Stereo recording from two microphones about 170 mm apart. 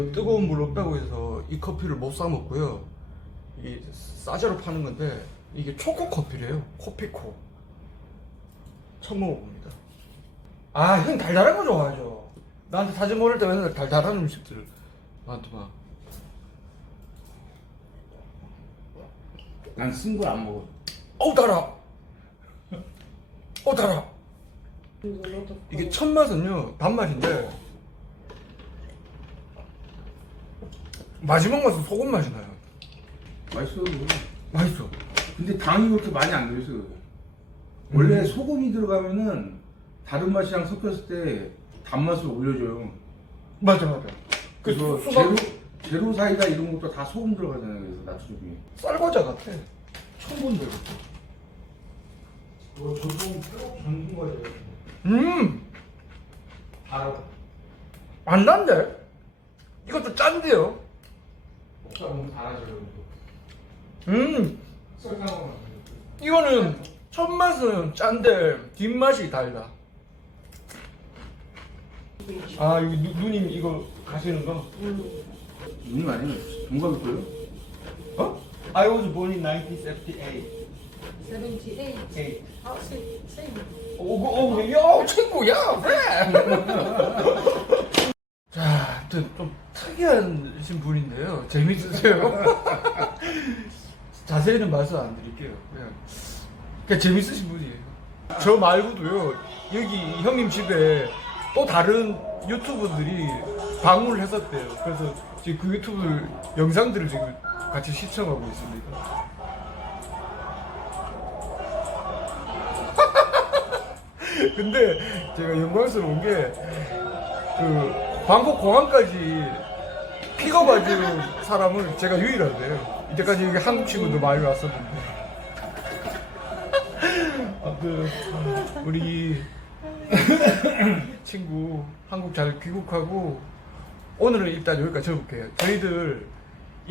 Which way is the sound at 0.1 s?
15° left (ahead or behind).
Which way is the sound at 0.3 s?
Centre (ahead or behind).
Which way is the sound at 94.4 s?
15° left (ahead or behind).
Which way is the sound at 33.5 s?
20° right (ahead or behind).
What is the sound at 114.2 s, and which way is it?
Speech, 15° left (ahead or behind).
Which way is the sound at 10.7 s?
20° left (ahead or behind).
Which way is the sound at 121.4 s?
15° left (ahead or behind).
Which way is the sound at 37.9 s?
20° right (ahead or behind).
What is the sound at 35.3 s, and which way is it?
A man's voice, 20° right (ahead or behind).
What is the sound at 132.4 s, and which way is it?
Speech, 15° left (ahead or behind).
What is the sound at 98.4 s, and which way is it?
A man's voice, 15° left (ahead or behind).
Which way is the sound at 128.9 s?
15° left (ahead or behind).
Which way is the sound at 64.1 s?
Centre (ahead or behind).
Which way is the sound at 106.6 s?
15° left (ahead or behind).